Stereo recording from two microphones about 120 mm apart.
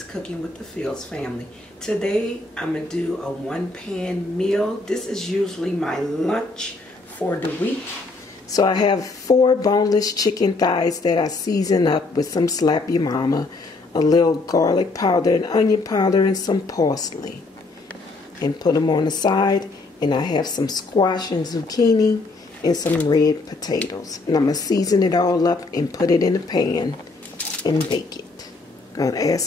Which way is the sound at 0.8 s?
5° left (ahead or behind).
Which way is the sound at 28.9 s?
30° left (ahead or behind).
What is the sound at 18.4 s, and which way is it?
Speech, 35° left (ahead or behind).